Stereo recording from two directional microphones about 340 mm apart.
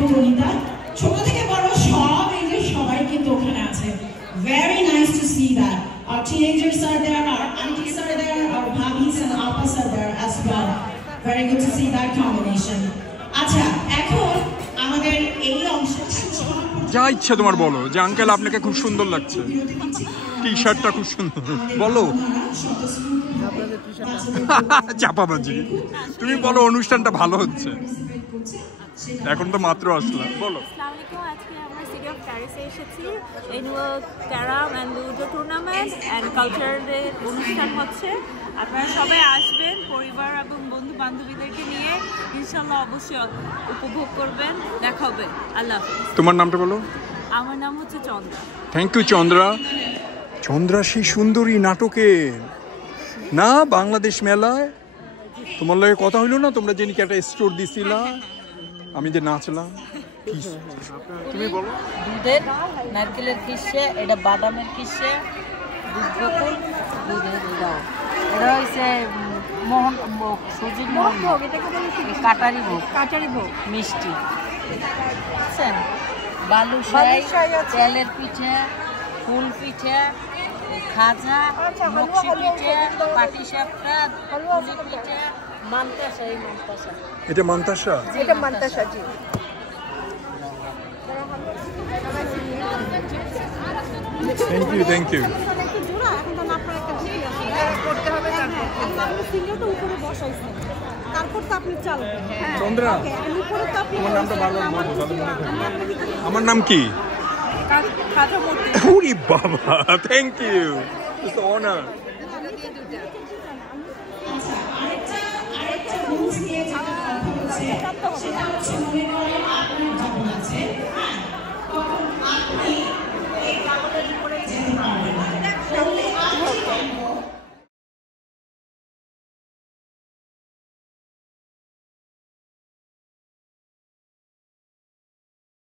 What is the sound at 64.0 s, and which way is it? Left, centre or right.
A man's voice, centre.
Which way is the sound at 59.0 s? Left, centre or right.
Centre.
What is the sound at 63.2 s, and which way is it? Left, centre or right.
Speech, left.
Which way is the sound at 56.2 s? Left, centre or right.
Centre.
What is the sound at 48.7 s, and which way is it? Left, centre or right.
A man's voice, centre.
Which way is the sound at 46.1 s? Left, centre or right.
Centre.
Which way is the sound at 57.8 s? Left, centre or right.
Left.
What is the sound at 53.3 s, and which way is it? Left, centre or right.
A man's voice, centre.